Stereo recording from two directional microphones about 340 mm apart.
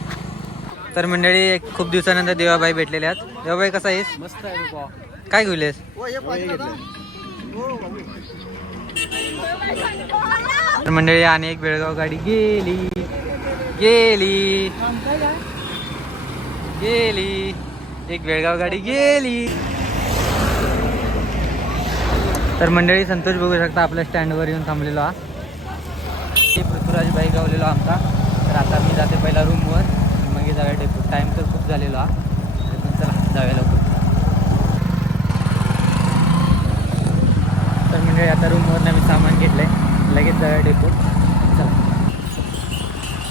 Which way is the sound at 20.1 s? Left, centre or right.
Centre.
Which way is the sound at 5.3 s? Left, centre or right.
Centre.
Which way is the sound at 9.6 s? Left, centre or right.
Left.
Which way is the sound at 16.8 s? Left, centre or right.
Centre.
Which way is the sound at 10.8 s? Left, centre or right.
Centre.